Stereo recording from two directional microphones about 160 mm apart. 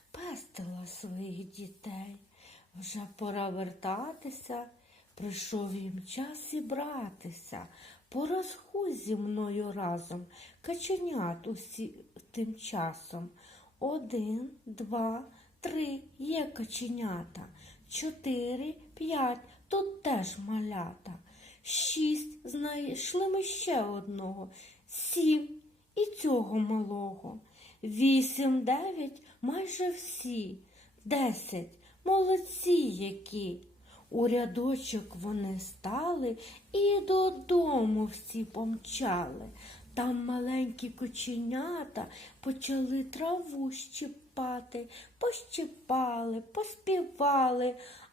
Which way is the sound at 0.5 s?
40° left (ahead or behind).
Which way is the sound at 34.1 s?
40° left (ahead or behind).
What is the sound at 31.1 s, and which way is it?
A woman's voice, 40° left (ahead or behind).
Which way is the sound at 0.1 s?
40° left (ahead or behind).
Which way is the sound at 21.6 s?
45° left (ahead or behind).